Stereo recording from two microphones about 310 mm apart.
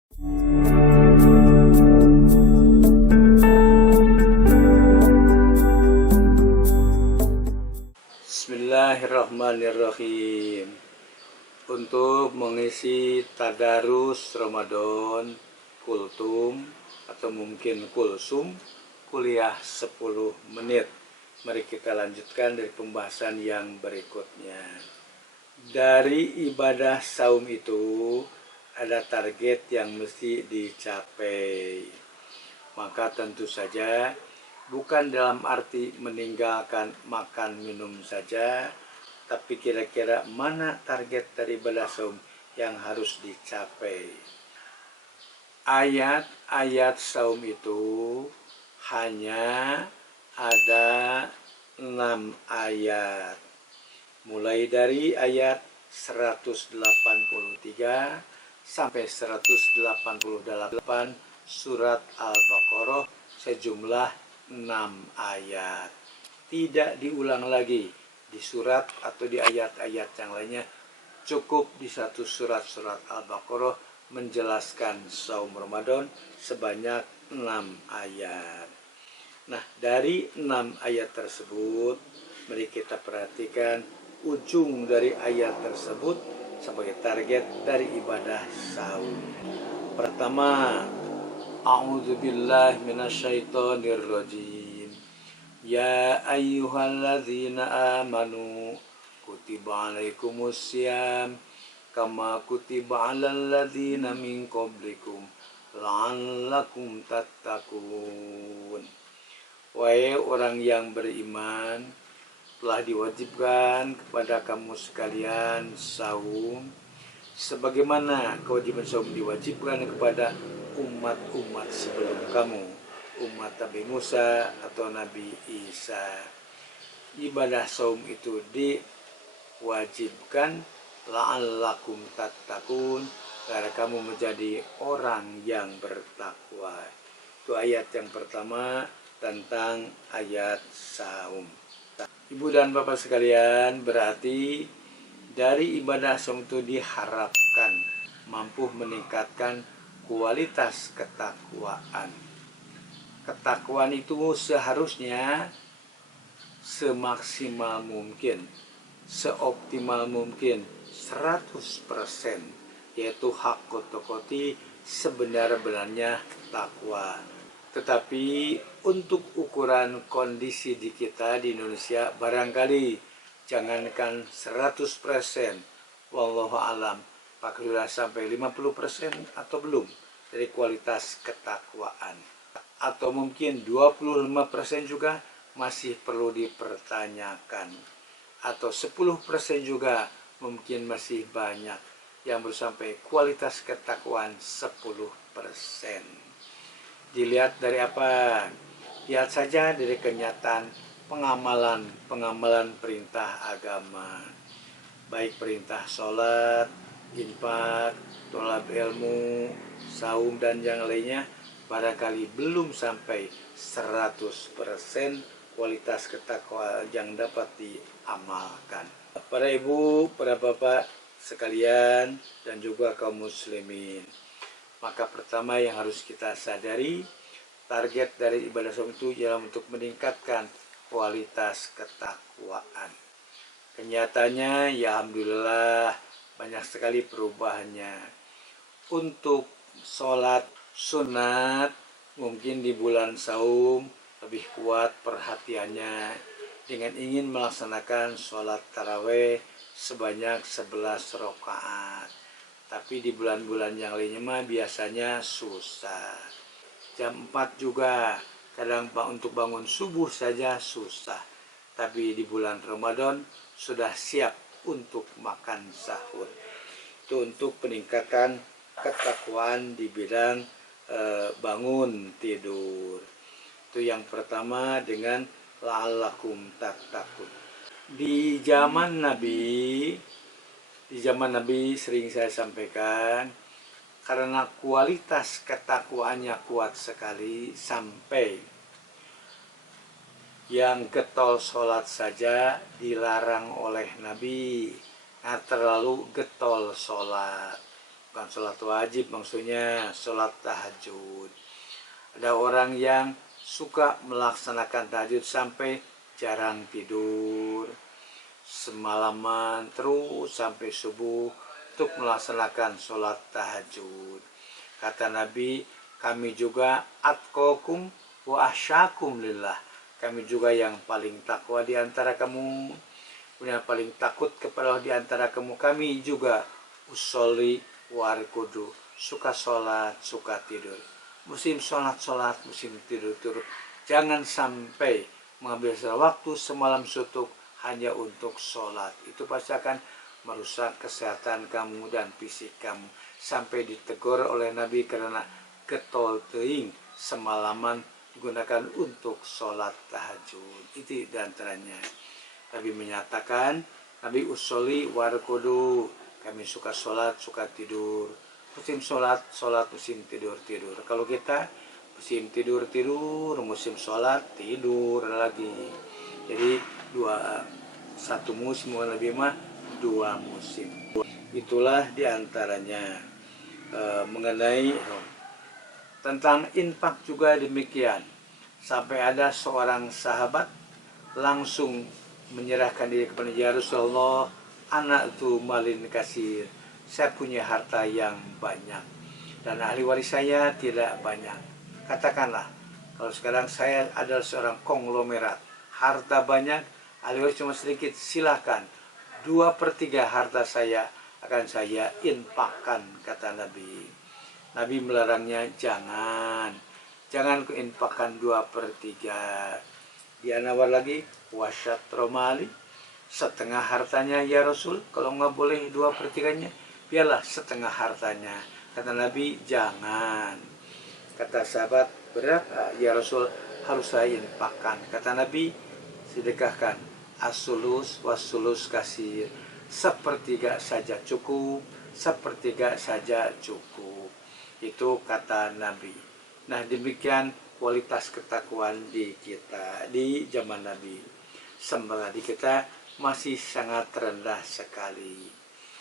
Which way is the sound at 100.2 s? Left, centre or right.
Centre.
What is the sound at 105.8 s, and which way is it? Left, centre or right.
Speech, centre.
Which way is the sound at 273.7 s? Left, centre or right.
Centre.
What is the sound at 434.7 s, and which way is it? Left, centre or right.
Speech, centre.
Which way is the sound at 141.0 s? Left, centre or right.
Centre.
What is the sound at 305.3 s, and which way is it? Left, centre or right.
Speech, centre.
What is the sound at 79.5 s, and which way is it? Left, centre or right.
Speech, centre.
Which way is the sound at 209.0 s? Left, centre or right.
Left.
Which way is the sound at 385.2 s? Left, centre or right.
Centre.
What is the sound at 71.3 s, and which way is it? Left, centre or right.
Speech, centre.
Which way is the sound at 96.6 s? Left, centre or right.
Centre.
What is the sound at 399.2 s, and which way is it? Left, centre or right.
Speech, centre.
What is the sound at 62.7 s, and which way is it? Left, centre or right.
Speech, left.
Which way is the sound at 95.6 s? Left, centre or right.
Centre.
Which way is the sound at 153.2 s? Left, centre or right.
Centre.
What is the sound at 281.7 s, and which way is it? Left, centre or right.
Speech, centre.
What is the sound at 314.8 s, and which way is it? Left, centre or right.
Speech, centre.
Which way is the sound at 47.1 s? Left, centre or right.
Centre.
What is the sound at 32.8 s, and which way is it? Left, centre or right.
Speech, centre.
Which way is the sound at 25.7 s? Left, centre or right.
Centre.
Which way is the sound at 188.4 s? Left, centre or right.
Centre.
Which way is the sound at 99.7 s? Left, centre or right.
Centre.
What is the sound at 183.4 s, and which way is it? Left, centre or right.
Speech, centre.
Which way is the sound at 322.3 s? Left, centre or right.
Left.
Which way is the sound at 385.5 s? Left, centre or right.
Centre.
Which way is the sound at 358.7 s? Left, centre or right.
Centre.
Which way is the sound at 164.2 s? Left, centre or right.
Centre.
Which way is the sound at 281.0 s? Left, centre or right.
Centre.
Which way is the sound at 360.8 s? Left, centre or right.
Centre.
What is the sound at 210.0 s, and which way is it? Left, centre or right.
Speech, centre.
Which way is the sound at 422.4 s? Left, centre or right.
Centre.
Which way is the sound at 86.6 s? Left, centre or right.
Centre.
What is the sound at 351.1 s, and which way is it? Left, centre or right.
Speech, centre.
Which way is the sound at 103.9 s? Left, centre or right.
Centre.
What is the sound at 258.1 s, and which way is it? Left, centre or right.
Speech, centre.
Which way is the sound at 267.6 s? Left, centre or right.
Centre.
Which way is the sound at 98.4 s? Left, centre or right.
Left.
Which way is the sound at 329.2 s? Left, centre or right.
Centre.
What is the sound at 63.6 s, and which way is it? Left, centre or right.
Speech, centre.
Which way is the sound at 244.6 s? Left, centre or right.
Centre.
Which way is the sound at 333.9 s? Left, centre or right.
Centre.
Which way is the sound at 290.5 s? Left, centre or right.
Centre.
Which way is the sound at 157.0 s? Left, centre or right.
Centre.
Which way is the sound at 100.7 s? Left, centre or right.
Centre.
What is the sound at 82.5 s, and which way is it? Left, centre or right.
Speech, centre.